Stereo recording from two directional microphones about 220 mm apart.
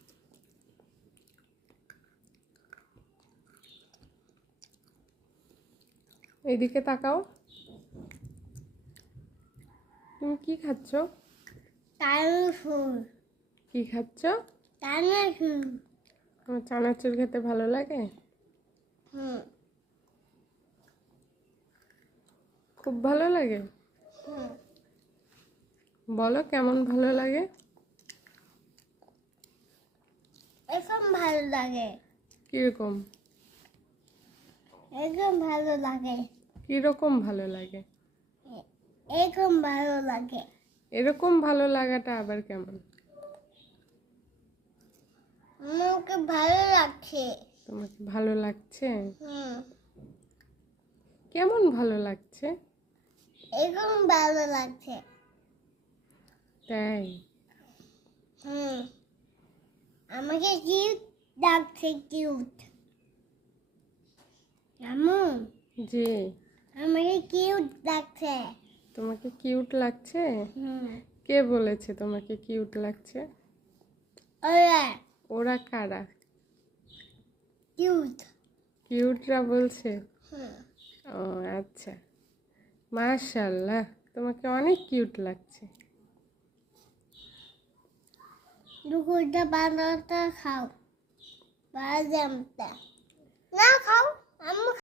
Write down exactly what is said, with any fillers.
এদিকে তাকাও, তুমি কি খাচ্ছ? চানাচুর। কি খাচ্ছ? চানাচুর। আমার চানাচুর খেতে ভালো লাগে? হুম, খুব ভালো লাগে। হুম, বলো কেমন ভালো লাগে? এরকম ভালো লাগে। কিরকম? এরকম ভালো লাগে। কিরকম ভালো লাগে? এরকম ভালো লাগে। এরকম ভালো লাগাটা আবার কেমন? আমাকে ভালো লাগছে। তোমাকে ভালো লাগছে? হুম। কেমন ভালো লাগছে? এরকম ভালো লাগছে। তাই? হুম, আমাকে কিউট লাগছে। কিউট আম্মু। জি, আমাকে কিউট লাগছে। তোমাকে কিউট লাগছে? হুম। কে বলেছে তোমাকে কিউট লাগছে? ওরা। ওরা কারা? কিউট। কিউটরা বলছে? হুম। ও আচ্ছা, মাশাআল্লাহ, তোমাকে অনেক কিউট লাগছে। দুপুরটা বানাতে খাও। বাজামটা না খাও আম্মু।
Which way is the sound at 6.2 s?
15° left (ahead or behind).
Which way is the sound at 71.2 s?
15° left (ahead or behind).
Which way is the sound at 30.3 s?
15° left (ahead or behind).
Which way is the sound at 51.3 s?
15° left (ahead or behind).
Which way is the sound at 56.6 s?
10° left (ahead or behind).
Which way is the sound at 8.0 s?
10° left (ahead or behind).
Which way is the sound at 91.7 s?
5° left (ahead or behind).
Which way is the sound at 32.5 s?
15° left (ahead or behind).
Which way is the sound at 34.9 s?
15° left (ahead or behind).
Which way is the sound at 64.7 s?
10° left (ahead or behind).